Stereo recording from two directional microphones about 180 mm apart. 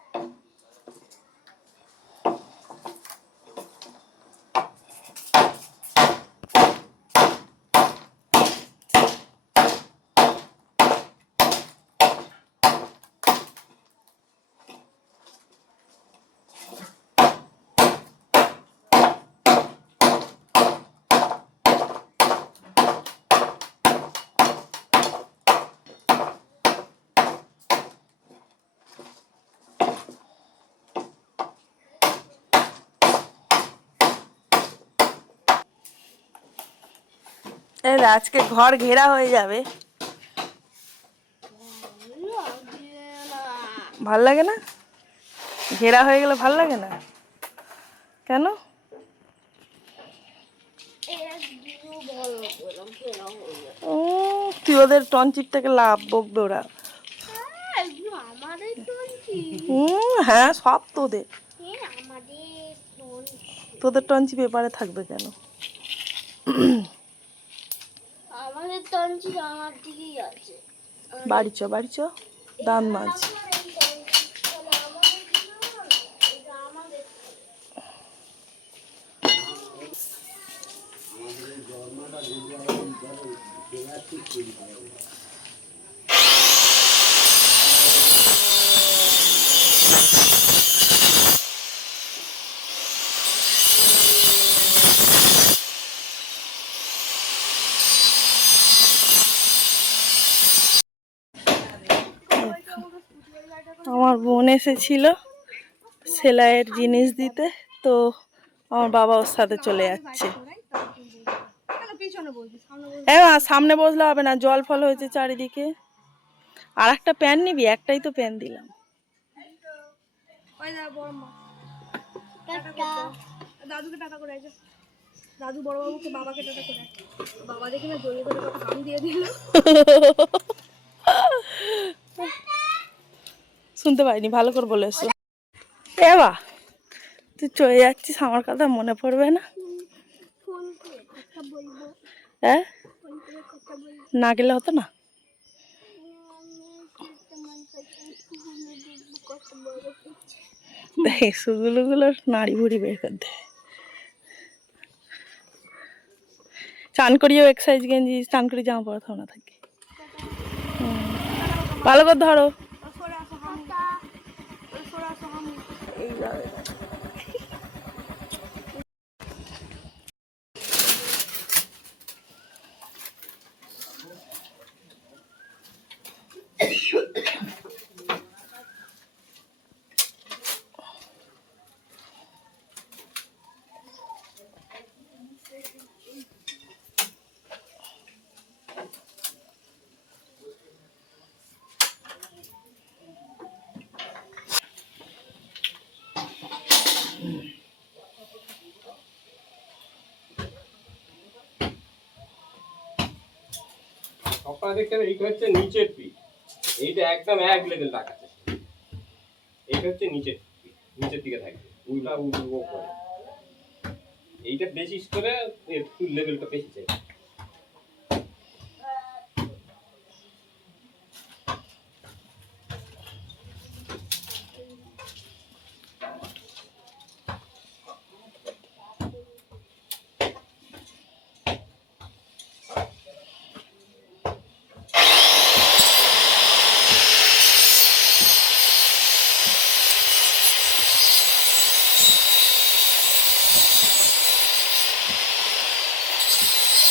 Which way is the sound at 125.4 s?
10° right (ahead or behind).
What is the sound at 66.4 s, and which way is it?
Speech, 15° right (ahead or behind).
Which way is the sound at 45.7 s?
Centre (ahead or behind).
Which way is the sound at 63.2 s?
10° right (ahead or behind).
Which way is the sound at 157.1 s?
5° right (ahead or behind).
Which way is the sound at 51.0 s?
Centre (ahead or behind).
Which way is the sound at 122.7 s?
Centre (ahead or behind).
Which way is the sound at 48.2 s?
10° right (ahead or behind).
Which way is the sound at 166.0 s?
30° left (ahead or behind).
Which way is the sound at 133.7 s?
5° right (ahead or behind).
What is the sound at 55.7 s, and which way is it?
Cat, 5° right (ahead or behind).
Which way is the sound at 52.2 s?
5° right (ahead or behind).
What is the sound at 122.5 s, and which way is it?
Music, 10° left (ahead or behind).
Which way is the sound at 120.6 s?
10° right (ahead or behind).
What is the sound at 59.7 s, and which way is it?
Speech, 10° right (ahead or behind).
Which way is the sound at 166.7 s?
25° left (ahead or behind).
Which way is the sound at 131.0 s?
Centre (ahead or behind).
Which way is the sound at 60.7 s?
15° right (ahead or behind).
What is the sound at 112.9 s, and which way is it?
Speech, 10° right (ahead or behind).